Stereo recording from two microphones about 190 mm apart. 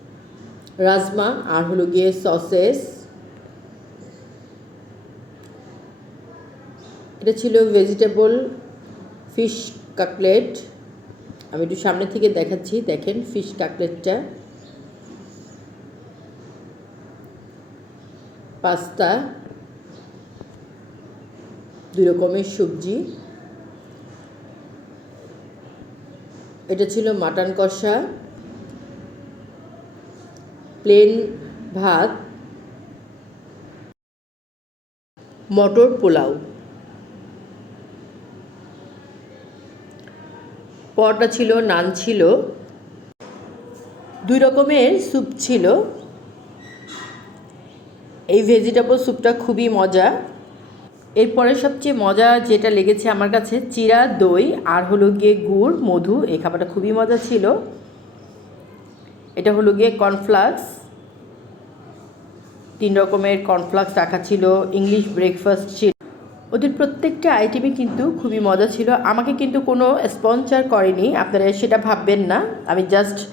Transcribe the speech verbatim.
রাজমা, আর হলো গিয়ে সসেস। এটা ছিল ভেজিটেবল ফিশ কাটলেট। আমি একটু সামনে থেকে দেখাচ্ছি, দেখেন ফিশ কাটলেটটা। পাস্তা, দুই রকমের সবজি। এটা ছিল মাটন কষা, প্লেন ভাত, মটর পোলাও। পরোটা ছিল, নান ছিল, দুই রকমের স্যুপ ছিল। এই ভেজিটেবল স্যুপটা খুবই মজা। এরপরে সবচেয়ে মজা যেটা লেগেছে আমার কাছে, চিরা দই আর হলো গিয়ে গুড় মধু। এই খাবারটা খুবই মজা ছিল। এটা হলো গিয়ে কর্নফ্লাক্স, তিন রকমের কর্নফ্লাক্স রাখা ছিল। ইংলিশ ব্রেকফাস্ট ছিল। ওদের প্রত্যেকটা আইটেমই কিন্তু খুবই মজা ছিল। আমাকে কিন্তু কোনো স্পন্সর করেনি, আপনারা সেটা ভাববেন না। আমি জাস্ট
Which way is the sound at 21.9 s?
20° right (ahead or behind).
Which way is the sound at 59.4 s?
10° left (ahead or behind).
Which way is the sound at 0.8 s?
20° right (ahead or behind).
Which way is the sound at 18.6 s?
25° right (ahead or behind).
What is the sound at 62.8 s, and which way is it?
A woman's voice, 5° left (ahead or behind).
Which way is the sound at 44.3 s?
90° left.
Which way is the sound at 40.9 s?
5° right (ahead or behind).